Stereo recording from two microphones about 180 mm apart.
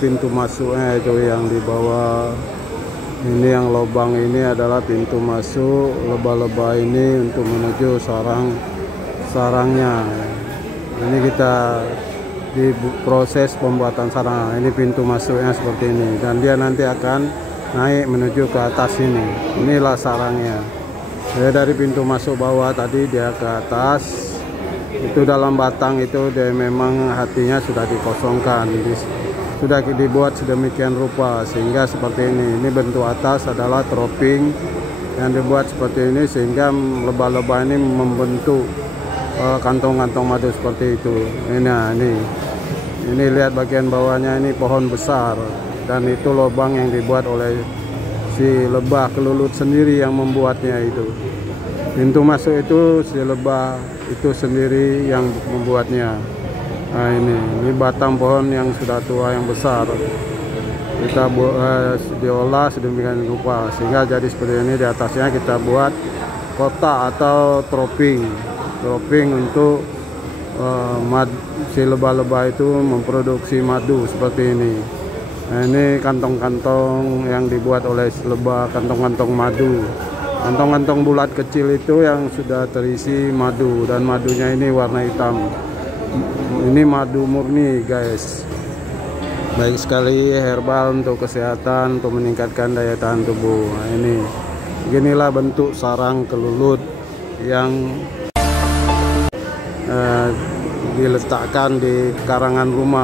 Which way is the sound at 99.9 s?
15° left (ahead or behind).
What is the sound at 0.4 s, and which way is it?
Speech, 20° left (ahead or behind).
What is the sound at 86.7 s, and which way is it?
Speech, 15° left (ahead or behind).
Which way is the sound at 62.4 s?
10° left (ahead or behind).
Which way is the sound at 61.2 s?
15° left (ahead or behind).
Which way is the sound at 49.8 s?
15° left (ahead or behind).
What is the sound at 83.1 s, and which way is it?
Speech, 15° left (ahead or behind).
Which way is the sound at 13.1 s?
10° left (ahead or behind).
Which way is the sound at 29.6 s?
15° left (ahead or behind).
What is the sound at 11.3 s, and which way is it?
Speech, 15° left (ahead or behind).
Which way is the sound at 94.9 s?
15° left (ahead or behind).